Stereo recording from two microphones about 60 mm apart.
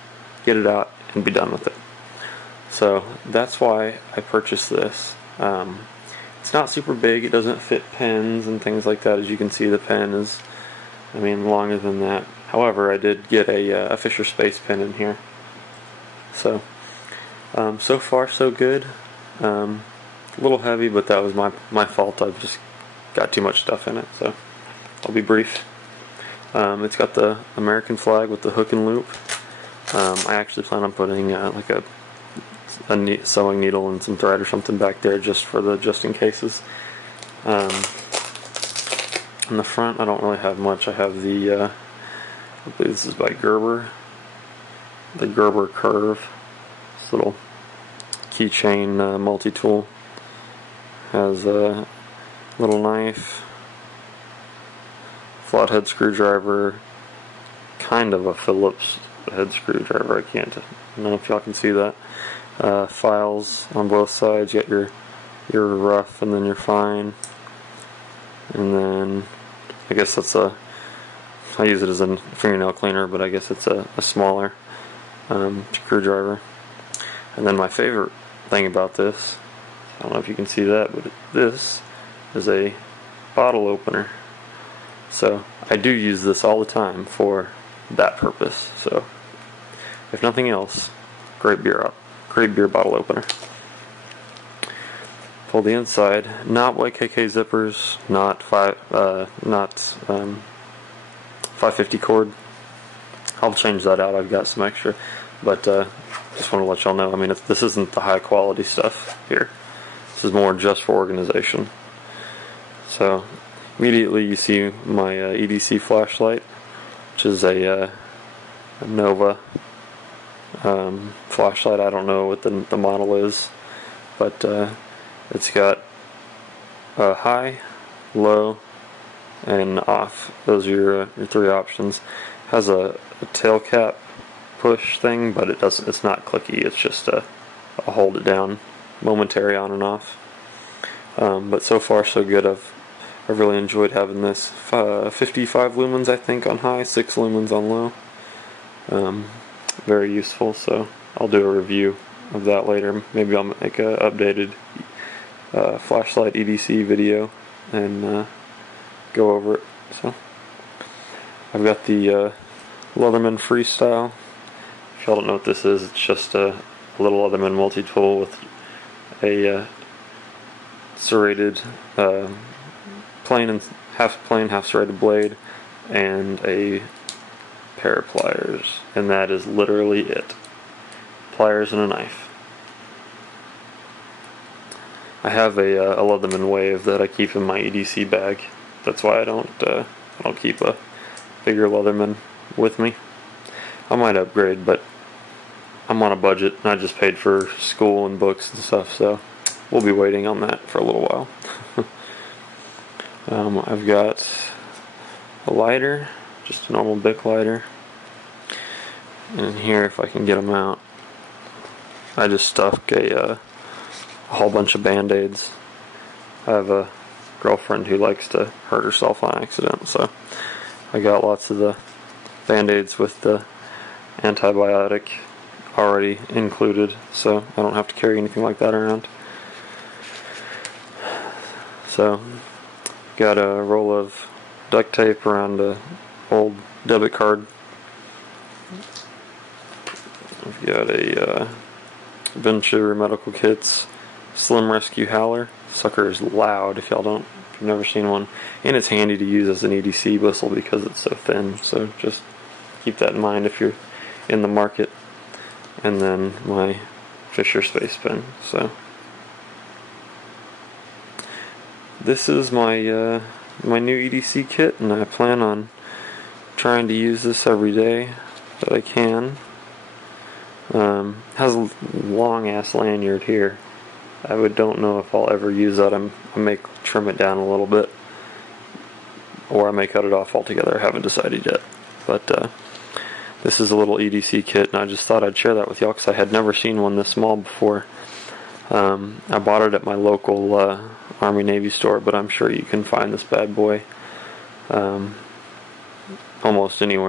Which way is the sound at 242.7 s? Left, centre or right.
Left.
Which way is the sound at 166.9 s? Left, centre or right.
Centre.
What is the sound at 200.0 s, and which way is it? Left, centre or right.
Speech, left.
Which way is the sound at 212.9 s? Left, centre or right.
Left.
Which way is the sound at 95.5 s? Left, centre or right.
Left.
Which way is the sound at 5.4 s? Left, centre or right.
Left.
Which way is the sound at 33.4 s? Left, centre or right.
Left.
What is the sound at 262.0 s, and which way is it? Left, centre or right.
Speech, left.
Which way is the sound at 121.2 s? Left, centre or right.
Left.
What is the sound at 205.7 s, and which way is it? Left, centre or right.
Speech, left.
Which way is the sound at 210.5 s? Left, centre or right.
Left.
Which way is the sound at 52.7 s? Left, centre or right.
Left.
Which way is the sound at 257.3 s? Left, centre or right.
Left.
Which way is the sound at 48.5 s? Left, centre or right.
Left.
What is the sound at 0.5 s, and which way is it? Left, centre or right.
Speech, left.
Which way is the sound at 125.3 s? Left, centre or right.
Left.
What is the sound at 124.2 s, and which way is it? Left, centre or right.
Speech, left.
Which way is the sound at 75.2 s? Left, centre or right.
Left.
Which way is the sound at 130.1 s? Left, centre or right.
Left.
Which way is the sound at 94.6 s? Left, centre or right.
Left.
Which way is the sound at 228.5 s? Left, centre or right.
Left.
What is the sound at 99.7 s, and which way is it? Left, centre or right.
Speech, left.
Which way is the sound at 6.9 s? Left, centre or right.
Left.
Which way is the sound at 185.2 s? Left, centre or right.
Left.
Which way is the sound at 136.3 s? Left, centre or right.
Left.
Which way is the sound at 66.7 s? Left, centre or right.
Left.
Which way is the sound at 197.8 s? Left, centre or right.
Left.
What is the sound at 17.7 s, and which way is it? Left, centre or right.
Speech, left.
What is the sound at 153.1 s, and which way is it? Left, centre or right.
Speech, left.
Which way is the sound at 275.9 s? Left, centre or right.
Left.